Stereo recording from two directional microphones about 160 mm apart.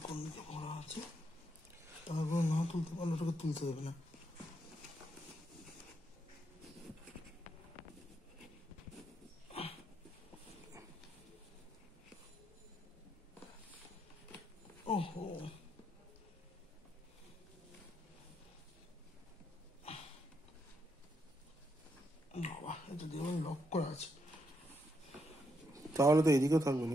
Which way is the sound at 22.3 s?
40° left (ahead or behind).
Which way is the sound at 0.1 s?
35° left (ahead or behind).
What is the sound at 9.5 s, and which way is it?
Dog, 40° left (ahead or behind).